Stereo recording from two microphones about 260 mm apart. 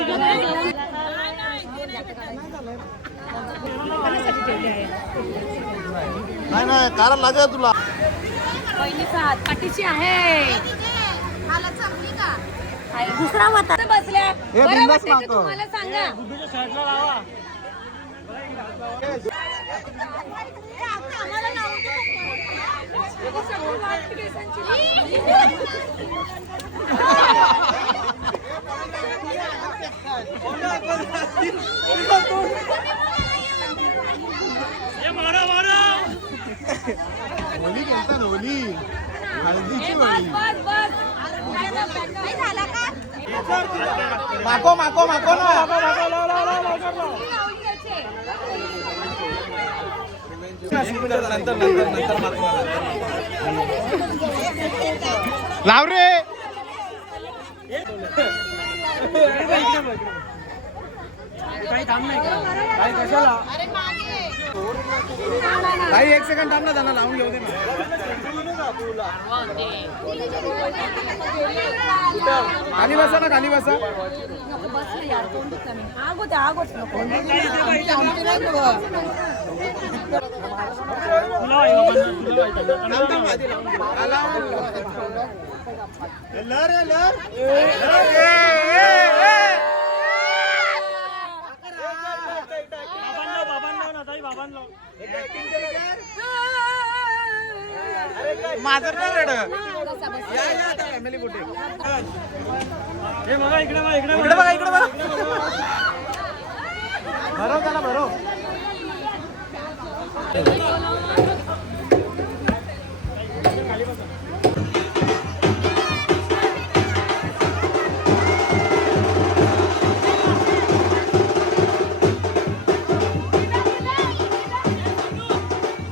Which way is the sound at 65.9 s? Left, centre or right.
Left.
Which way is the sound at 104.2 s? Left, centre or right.
Centre.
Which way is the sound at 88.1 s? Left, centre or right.
Centre.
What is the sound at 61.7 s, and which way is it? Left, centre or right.
Speech, left.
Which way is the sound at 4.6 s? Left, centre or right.
Left.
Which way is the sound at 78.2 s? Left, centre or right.
Centre.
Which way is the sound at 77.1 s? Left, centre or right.
Left.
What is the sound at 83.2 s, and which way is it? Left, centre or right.
Speech, left.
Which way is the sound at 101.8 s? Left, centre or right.
Left.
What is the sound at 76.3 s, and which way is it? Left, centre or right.
Speech, centre.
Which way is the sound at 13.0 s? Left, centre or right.
Centre.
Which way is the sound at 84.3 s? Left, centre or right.
Centre.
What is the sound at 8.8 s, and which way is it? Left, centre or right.
Speech, centre.